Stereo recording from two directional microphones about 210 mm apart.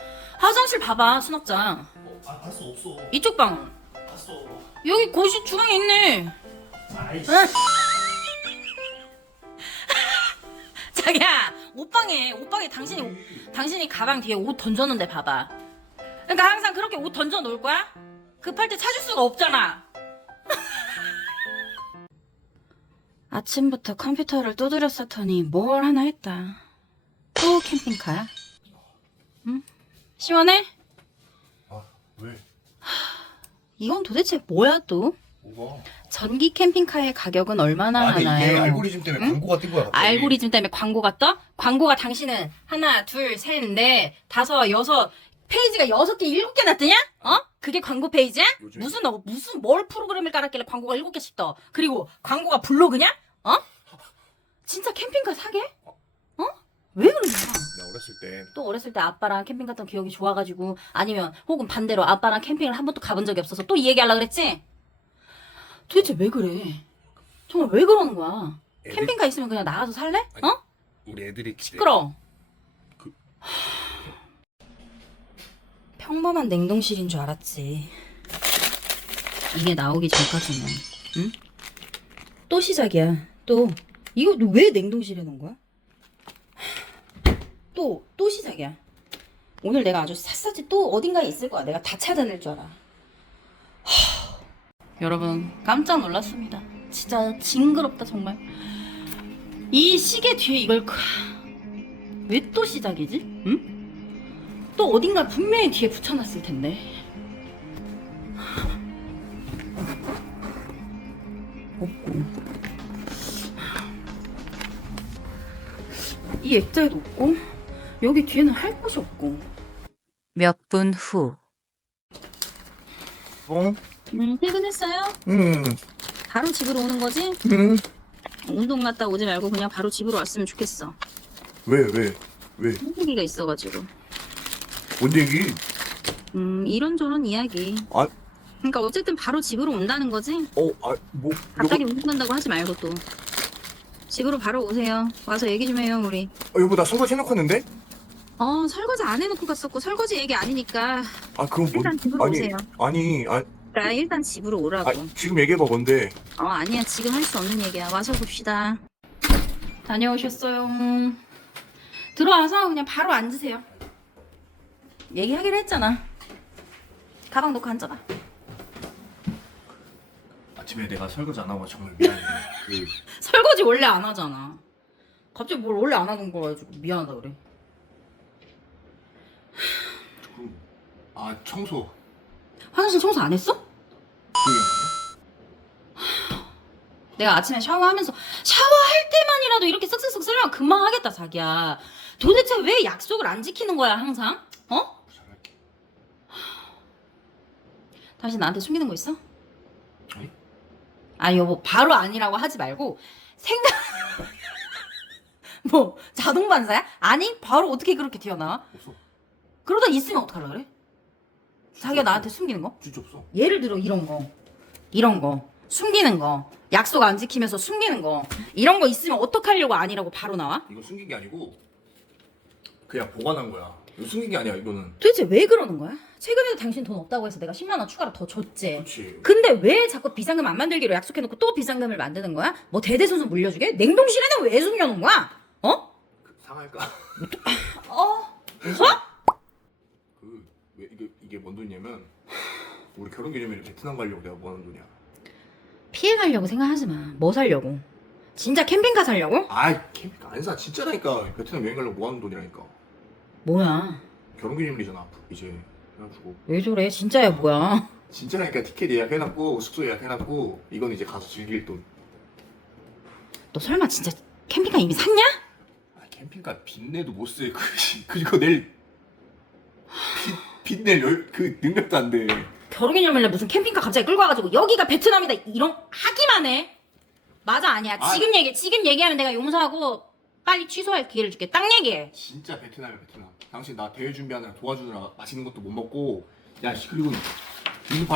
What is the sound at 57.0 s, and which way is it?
Speech, 5° right (ahead or behind).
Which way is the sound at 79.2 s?
Centre (ahead or behind).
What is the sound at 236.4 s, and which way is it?
Speech, 5° left (ahead or behind).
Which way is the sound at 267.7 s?
5° right (ahead or behind).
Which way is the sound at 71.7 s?
5° right (ahead or behind).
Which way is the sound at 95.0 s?
Centre (ahead or behind).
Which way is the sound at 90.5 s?
40° right (ahead or behind).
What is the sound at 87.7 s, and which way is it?
A woman's voice, centre (ahead or behind).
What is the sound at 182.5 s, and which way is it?
A woman's voice, 10° left (ahead or behind).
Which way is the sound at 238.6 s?
Centre (ahead or behind).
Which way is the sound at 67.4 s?
5° right (ahead or behind).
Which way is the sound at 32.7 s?
Centre (ahead or behind).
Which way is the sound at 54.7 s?
5° right (ahead or behind).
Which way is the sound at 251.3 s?
Centre (ahead or behind).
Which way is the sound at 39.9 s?
Centre (ahead or behind).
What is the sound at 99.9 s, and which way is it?
A woman's voice, 10° right (ahead or behind).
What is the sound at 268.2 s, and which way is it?
Speech, 15° left (ahead or behind).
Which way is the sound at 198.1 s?
Centre (ahead or behind).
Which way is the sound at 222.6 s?
5° left (ahead or behind).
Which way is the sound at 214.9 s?
Centre (ahead or behind).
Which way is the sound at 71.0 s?
5° left (ahead or behind).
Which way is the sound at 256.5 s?
Centre (ahead or behind).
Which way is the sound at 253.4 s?
Centre (ahead or behind).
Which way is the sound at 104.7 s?
10° right (ahead or behind).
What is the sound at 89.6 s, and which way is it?
Speech, centre (ahead or behind).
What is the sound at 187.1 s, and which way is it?
Speech, centre (ahead or behind).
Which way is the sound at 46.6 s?
Centre (ahead or behind).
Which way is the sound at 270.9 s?
10° left (ahead or behind).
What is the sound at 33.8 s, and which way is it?
A woman's voice, 5° left (ahead or behind).